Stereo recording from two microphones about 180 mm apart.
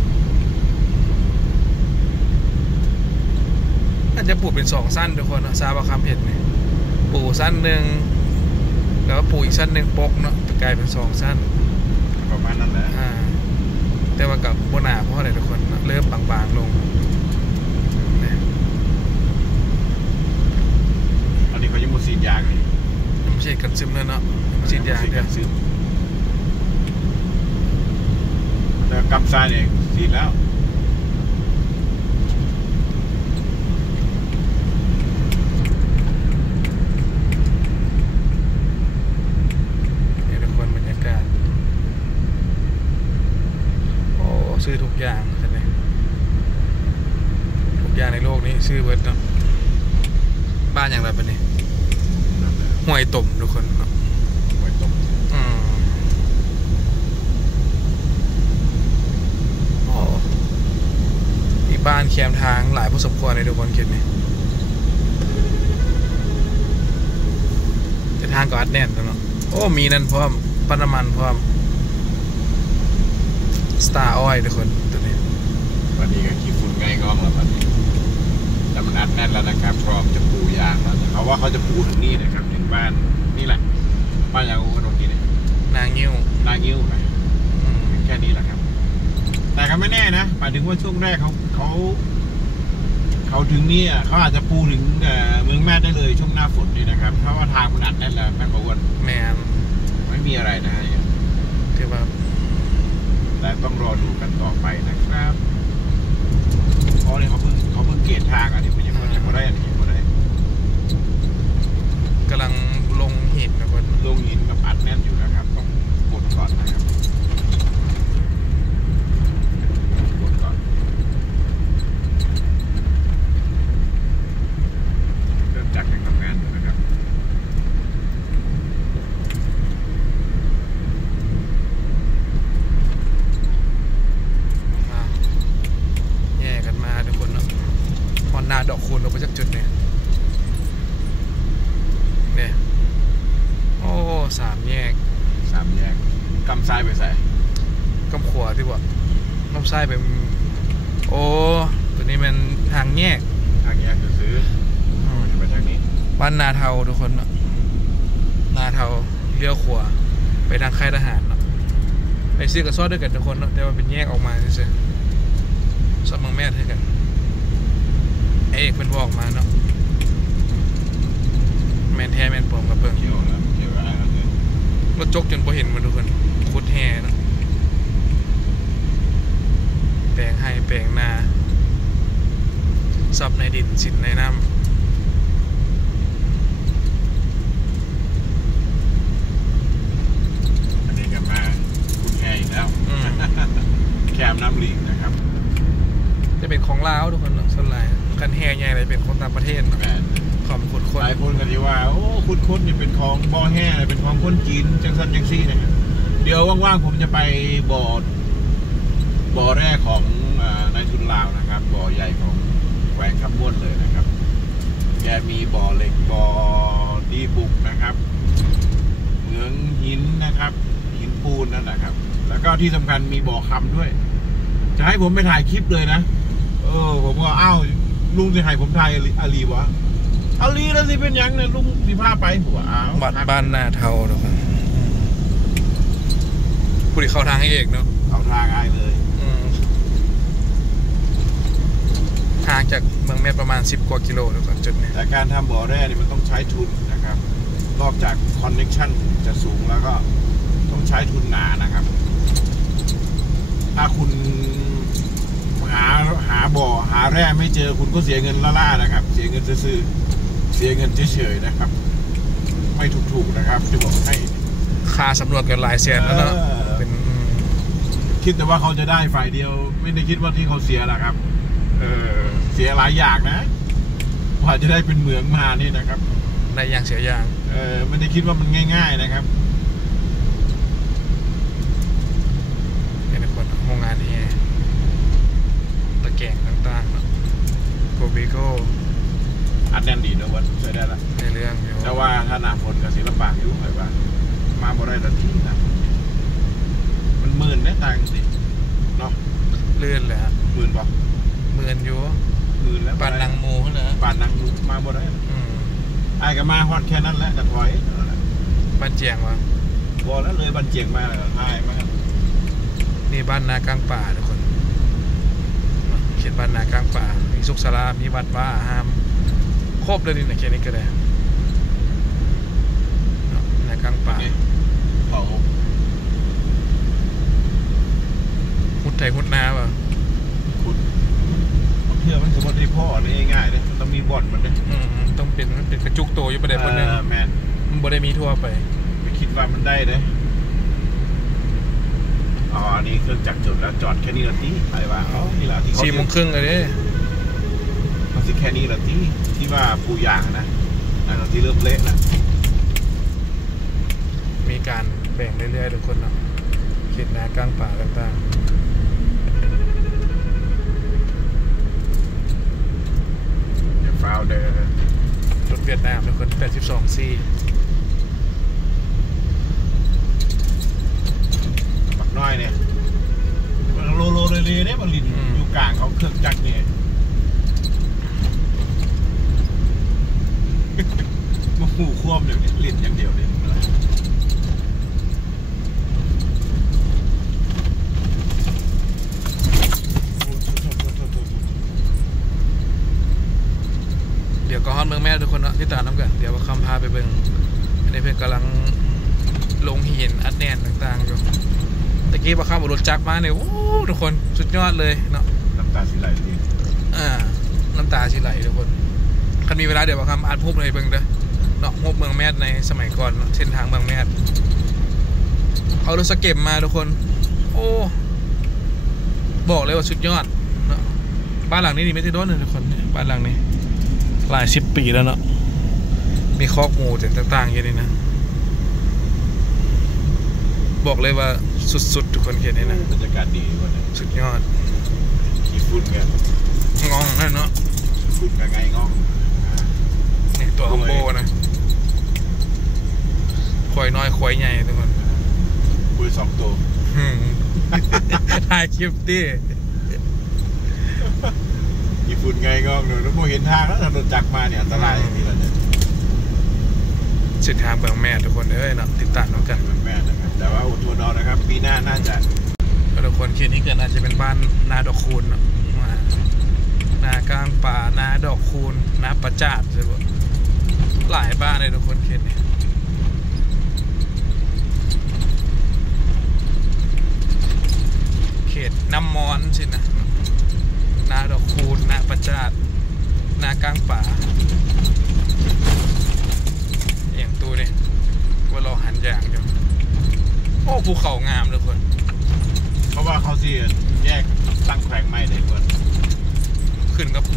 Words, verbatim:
อาจจะปลูกเป็นสองสั้นทุกคนนะซาบะคำเผ็ดไหมปลูกสั้นหนึ่งแล้วก็ปลูกอีกสั้นหนึ่งปกเนาะกลายเป็นสองสั้นประมาณนั้นแหละแต่ว่ากับโบนาเพราะอะไรทุกคนเริ่มบางๆลงอันนี้เขายังมาฉีดยาเลยยังไม่ฉีดกันซึมเลยเนาะมาฉีดยาเนี่ยแต่กำซายเนี่ยฉีดแล้วนี่ทุกคนบรรยากาศโอ้ซื้อทุกอย่างใช่ไหมทุกอย่างในโลกนี้ซื้อเบิร์ดเนาะบ้านอย่างไรเป็นนี่ห้วยตุ่มทุกคนห้วยตุ่มอืมอ๋อมีบ้านแคมทางหลายพอสมควรเลยทุกคนคิดไหมแต่ทางก็อัดแน่นเนาะโอ้มีนั่นพร้อมปั๊มน้ำมันพร้อมสตาร์ออยล์ทุกคนตัวนี้วันนี้ก็ขี้ฝุ่นง่ายก้องแล้ววันนี้แต่มันอัดแน่นแล้วนะครับพร้อมจะปูยางแล้วเขาว่าเขาจะปูถึงนี่นะครับถึงบ้านนี่แหละบ้านยางอุดมกินเนี่ยนางยิ้วนางยิ้วนะแค่นี้แหละครับแต่ก็ไม่แน่นะหมายถึงว่าช่วงแรกเขาเขาเขาถึงนี่เขาอาจจะปูถึงเมืองแม่ได้เลยช่วงหน้าฝนนี่นะครับเพราะว่าทางมันอัดแน่นแล้วแม่บอกว่าแม่ไม่มีอะไรนะคือว่าแต่ต้องรอดูกันต่อไปนะครับเพราะเนี่ยเขาเพิ่งเขาเพิ่งเกณฑ์ทางอันนี้เป็นยังไงเขาได้อันนี้เขาได้กำลังลงหินนะครับลงหินกับอัดแน่นอยู่นะครับต้องกดก่อนนะครับกดก่อนเริ่มจากการทำงานนะครับแย่กันมาทุกคนเนาะพอนาดอกคูณลงไปจากจุดเนี่ยเนี่ยโอ้สามแยกสามแยกกำซ้ายไปใส่กำขวาที่ว่ากำซ้ายไปโอ้ตัวนี้มันทางแยกทางแยกจะซื้อจะไปทางนี้บ้านนาเทาทุกคนเนาะนาเทาเลี้ยวขวาไปทางค่ายทหารเนาะไปซื้อกระสอบด้วยกันทุกคนเนาะแต่ว่าเป็นแยกออกมาใช่ซอดมังแม่ด้วยกันเอกเป็นบอกมาเนาะแมนแท้แมนปลอมกับเบิ่งเกี่ยวแล้วเกี่ยวอะไรกันรถจกจนพอเห็นมาดูกันคุดแห่เนาะแปลงให้แปลงนาซับในดินสินในน้ำอันนี้กันมาคุดแห่อีกแล้วแคมน้ำลิงนะครับจะเป็นของลาวทุกคนเนาะส่วนใหญ่กันแห่ใหญ่เลยเป็นคนต่างประเทศของขุดคนหลายคนกันที่ว่าโอ้ขุดคนนี่เป็นของบ่อแห่เป็นของคนจีนจังซันจังซี่นะครับเดี๋ยวว่างๆผมจะไปบ่อบ่อแรกของนายทุนลาวนะครับบ่อใหญ่ของแขวงคำม่วนเลยนะครับแกมีบ่อเหล็กบ่อดีบุกนะครับเหมืองหินนะครับหินปูนนั่นนะครับแล้วก็ที่สำคัญมีบ่อคำด้วยจะให้ผมไปถ่ายคลิปเลยนะเออผมว่าอ้าวลุงจะให้ผมถ่ายอาลีวะอาลีแล้วสิเป็นยังเนี่ยลุงสิพาไปหัวอ้าวบัดบ้านนาเทาเนาะผู้ที่เข้าทางให้เอกเนาะเข้าทางไอ้เลยทางจากเมืองแม่ประมาณสิบกว่ากิโลแล้วก็จุดนี้แต่การทำบ่อแร่นี่มันต้องใช้ทุนนะครับนอกจากคอนเนคชั่นจะสูงแล้วก็ต้องใช้ทุนหนานะครับถ้าคุณ หาหาบ่อหาแร่ไม่เจอคุณก็เสียเงินล่าๆนะครับเสียเงินซื้อเสียเงินเฉยๆนะครับไม่ถูกๆนะครับจะบอกให้ค่าสำรวจกันหลายแสนแล้วเนาะเป็นคิดแต่ว่าเขาจะได้ฝ่ายเดียวไม่ได้คิดว่าที่เขาเสียนะครับเออเสียหลายอย่างนะกว่าจะได้เป็นเหมืองมานี่นะครับได้อย่างเสียอย่างเออไม่ได้คิดว่ามันง่ายๆนะครับเป็นคนโรงงานนี้ตะแกรงต่างๆโกเบโก้อัดแน่นดีนะวันใช้ได้ละในเรื่องแต่ว่าถ้าหนาฝนกับศิลปะยุ่งเลยว่ามาบ่ได้ทันทีนะมันหมื่นได้ตังค์สิเนาะเลื่อนแหละหมื่นบอกหมื่นอยู่หมื่นแล้วปานนางโมเขาเลยปานนางโมมาบ่ได้ไอ้กับมาฮอดแค่นั้นแหละกระถอยบ้านเจียงวะบอแล้วเลยบ้านเจียงมาเลยไอ้มานี่บ้านนากลางป่าทุกคนเขียนบ้านนากลางป่ามีสุขศาลามีวัดว่าห้ามครบเลยนี่นะเขียนนี่ก็ได้นากลางป่าเขาขุดไถขุดนาป่ะขุดเที่ยวมันสมมติที่พ่อนี่ง่ายๆเลยมันต้องมีบ่อนมันเลยต้องเป็นมันเป็นกระจุกโตอยู่ประเด็นบนนึงแมนมันบ่ได้มีทั่วไปไม่คิดว่ามันได้เลยอ๋อนี่เครื่องจักรจดแล้วจอดแค่นี้ละที่อะไรวะอ๋อนี่ละที่สี่โมงครึ่งเลยเนี่ยมันสิแค่นี้ละที่ที่ว่าปูยางนะอันที่เริ่มเละแล้วมีการแบ่งเรื่อยๆทุกคนเนาะเขตนากลางป่าต่างๆฟาวเดอร์รถเวียดนามทุกคนแปดสิบสองซีปักน้อยเนี่ยมันโลโลเลยเลยเนี่ยมันลินอยู่กลางเขาเครื่องจักรเนี่ยมันหูควบเดี๋ยวนี้ลินอย่างเดียวเลยเดี๋ยวก็ฮอนเมืองแม่ทุกคนนะที่ตามน้ำกันเดี๋ยวว่าคำพาไปเบิ่งในเพื่อนกำลังลงหินอัดแน่นต่างๆอยู่ตะกี้พอข้ามรถจักรมาเนี่ยโอ้ทุกคนสุดยอดเลยเนาะน้ำตาสิไหลเลยอ่าน้ำตาสิไหลทุกคนคันมีเวลาเดี๋ยวว่าคำอัดพบในเบิ่งเด้อเนาะพบเมืองแม่ในสมัยก่อนเส้นทางเมืองแม่เอารถสเก็ตมาทุกคนโอ้บอกเลยว่าสุดยอดเนาะบ้านหลังนี้นี่ไม่ใช่โดนเลยทุกคนบ้านหลังนี้หลายสิบปีแล้วเนาะมีคอกหมูต่างๆอย่างนี้นะบอกเลยว่าสุดๆทุกคนเห็นนี่นะบรรยากาศดีวันนี้สุดยอดขี้ฝุ่นกันงองนั่นเนาะฝุ่นกันไงงองนี่ตัวคอมโบนะควายน้อยควายใหญ่ทุกคนคุยสองตัวถ่ายคลิปดิญี่ปุ่นไงงองหนูแล้วพอเห็นทางแล้วถนนจักรมาเนี่ยอันตรายอย่างนี้แล้วเนี่ยเส้นทางเมืองแม่ทุกคนเอ้ยเนาะติดตามน้องกันเมืองแม่นะครับแต่ว่าอุทัวร์ดอนะครับปีหน้าน่าจะทุกคนคืนนี้เกิดอาจจะเป็นบ้านนาดอกคูณเนาะนากลางป่านาดอกคูณนาประจาดใช่ปะหลายบ้านเลยทุกคนคืนนี้เขตน้ำมอนสินะนาดอกคูณนาประจาดนากลางป่าอย่างตัวเนี่ยว่าเราหันอย่างเดียวโอ้ภูเขางามทุกคนเพราะว่าเขาเสียแยกตั้งแขวงไม่ได้เพื่อนขึ้นกับ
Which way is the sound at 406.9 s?
15° left (ahead or behind).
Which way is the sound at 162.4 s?
5° left (ahead or behind).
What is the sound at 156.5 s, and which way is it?
Speech, 5° right (ahead or behind).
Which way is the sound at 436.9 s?
10° left (ahead or behind).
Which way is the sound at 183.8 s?
10° left (ahead or behind).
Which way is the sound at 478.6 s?
5° left (ahead or behind).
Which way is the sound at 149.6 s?
10° left (ahead or behind).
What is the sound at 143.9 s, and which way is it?
Vehicle, 5° left (ahead or behind).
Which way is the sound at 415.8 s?
20° left (ahead or behind).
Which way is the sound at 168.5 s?
5° left (ahead or behind).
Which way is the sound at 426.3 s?
20° left (ahead or behind).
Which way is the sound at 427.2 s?
5° left (ahead or behind).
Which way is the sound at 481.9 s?
5° left (ahead or behind).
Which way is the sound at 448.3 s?
10° left (ahead or behind).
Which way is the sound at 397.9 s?
10° left (ahead or behind).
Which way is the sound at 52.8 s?
Centre (ahead or behind).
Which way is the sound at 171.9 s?
5° left (ahead or behind).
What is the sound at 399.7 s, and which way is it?
Speech, 10° left (ahead or behind).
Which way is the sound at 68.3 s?
10° left (ahead or behind).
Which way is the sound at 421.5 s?
10° left (ahead or behind).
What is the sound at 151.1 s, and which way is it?
Speech, 10° left (ahead or behind).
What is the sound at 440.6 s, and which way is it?
Speech, 5° left (ahead or behind).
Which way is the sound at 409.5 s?
10° left (ahead or behind).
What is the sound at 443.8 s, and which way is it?
Speech, centre (ahead or behind).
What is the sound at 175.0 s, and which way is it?
Speech, centre (ahead or behind).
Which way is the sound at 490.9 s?
5° left (ahead or behind).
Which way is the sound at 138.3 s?
15° left (ahead or behind).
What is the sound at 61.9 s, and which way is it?
Speech, 20° left (ahead or behind).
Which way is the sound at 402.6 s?
10° left (ahead or behind).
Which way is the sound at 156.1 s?
10° left (ahead or behind).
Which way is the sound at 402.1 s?
15° left (ahead or behind).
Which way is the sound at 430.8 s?
5° left (ahead or behind).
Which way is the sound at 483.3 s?
5° left (ahead or behind).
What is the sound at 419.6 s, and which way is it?
Speech, 10° left (ahead or behind).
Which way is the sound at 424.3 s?
30° left (ahead or behind).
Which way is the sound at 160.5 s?
Centre (ahead or behind).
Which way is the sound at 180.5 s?
10° left (ahead or behind).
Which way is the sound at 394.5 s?
10° left (ahead or behind).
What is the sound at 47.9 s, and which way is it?
Speech, 5° right (ahead or behind).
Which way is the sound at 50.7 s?
5° right (ahead or behind).